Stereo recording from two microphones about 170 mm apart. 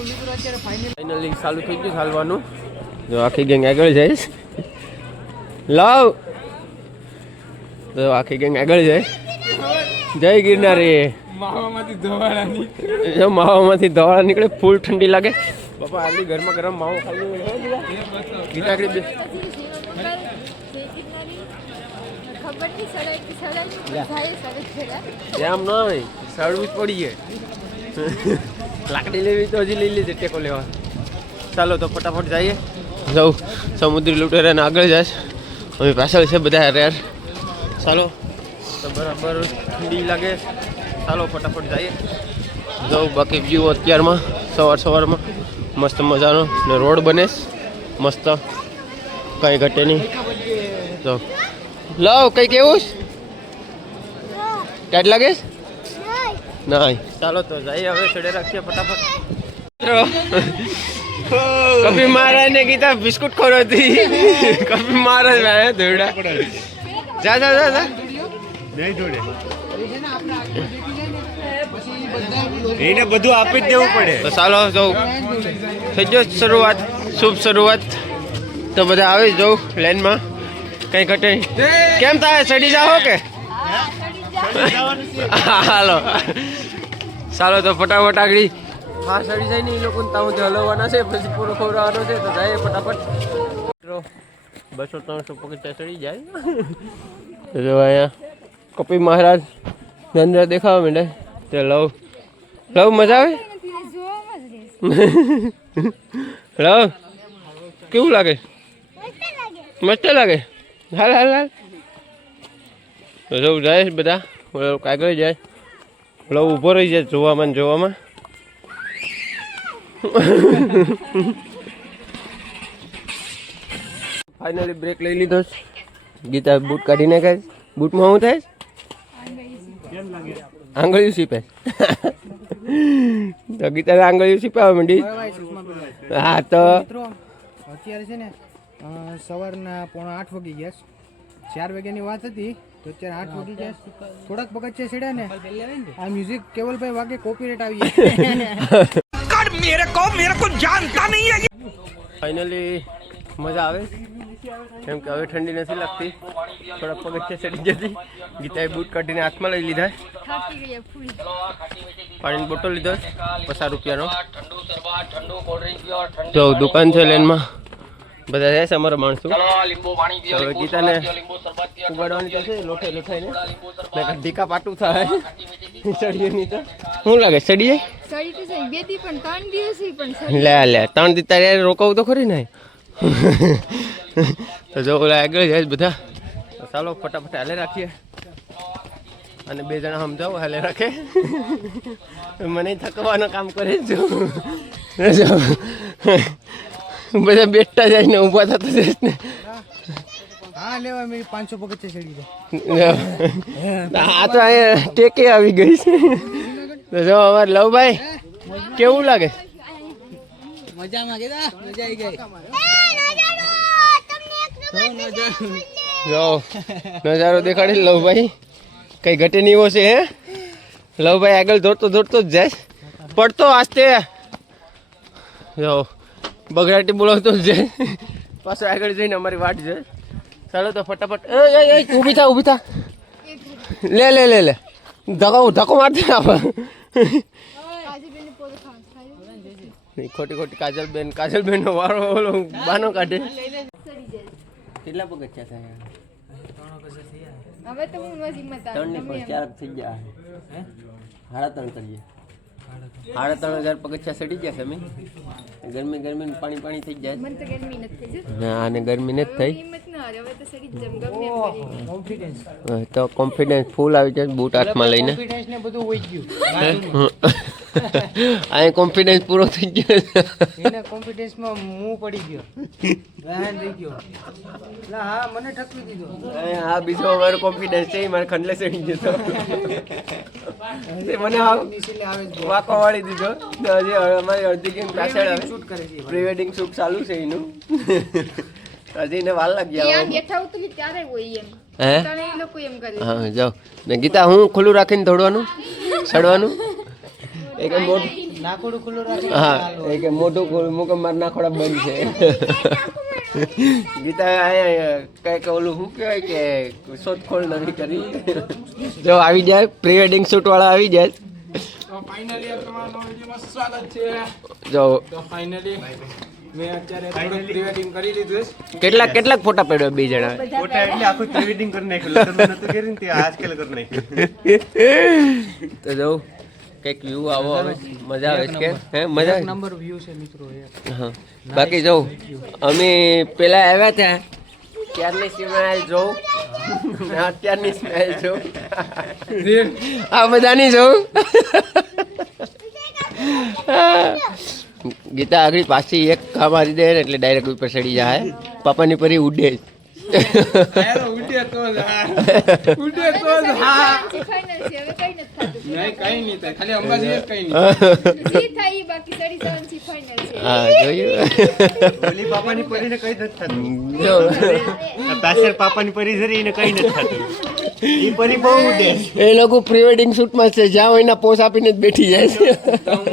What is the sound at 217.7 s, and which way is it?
A man's voice, 20° right (ahead or behind).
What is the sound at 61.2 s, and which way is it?
Speech, 45° right (ahead or behind).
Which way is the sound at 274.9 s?
10° left (ahead or behind).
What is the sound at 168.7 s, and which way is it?
Speech, 20° right (ahead or behind).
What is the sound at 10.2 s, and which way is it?
A man's voice, 5° left (ahead or behind).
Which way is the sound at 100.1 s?
20° left (ahead or behind).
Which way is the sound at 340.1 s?
Centre (ahead or behind).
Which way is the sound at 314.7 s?
5° right (ahead or behind).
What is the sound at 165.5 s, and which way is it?
Speech, 20° left (ahead or behind).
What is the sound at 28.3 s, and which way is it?
Speech, centre (ahead or behind).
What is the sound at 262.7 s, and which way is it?
Speech, 10° left (ahead or behind).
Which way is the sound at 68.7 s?
90° right.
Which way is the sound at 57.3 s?
25° left (ahead or behind).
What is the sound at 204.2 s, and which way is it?
A man's voice, 20° right (ahead or behind).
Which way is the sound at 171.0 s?
50° right (ahead or behind).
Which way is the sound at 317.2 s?
15° right (ahead or behind).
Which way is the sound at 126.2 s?
5° right (ahead or behind).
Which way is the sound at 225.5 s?
10° right (ahead or behind).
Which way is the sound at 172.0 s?
15° left (ahead or behind).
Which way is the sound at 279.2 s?
40° left (ahead or behind).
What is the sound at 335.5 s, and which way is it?
Speech, centre (ahead or behind).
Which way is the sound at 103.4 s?
15° left (ahead or behind).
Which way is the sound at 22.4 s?
25° left (ahead or behind).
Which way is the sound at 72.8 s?
75° right (ahead or behind).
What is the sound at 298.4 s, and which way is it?
Speech, 20° right (ahead or behind).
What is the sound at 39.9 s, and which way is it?
Speech, 5° left (ahead or behind).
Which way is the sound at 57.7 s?
5° left (ahead or behind).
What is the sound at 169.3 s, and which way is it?
Speech, 90° left.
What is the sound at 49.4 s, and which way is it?
Speech, 20° right (ahead or behind).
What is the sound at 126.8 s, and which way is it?
Speech, 20° right (ahead or behind).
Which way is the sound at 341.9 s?
20° right (ahead or behind).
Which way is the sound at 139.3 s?
15° left (ahead or behind).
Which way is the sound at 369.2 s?
45° left (ahead or behind).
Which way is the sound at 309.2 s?
25° right (ahead or behind).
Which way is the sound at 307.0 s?
15° left (ahead or behind).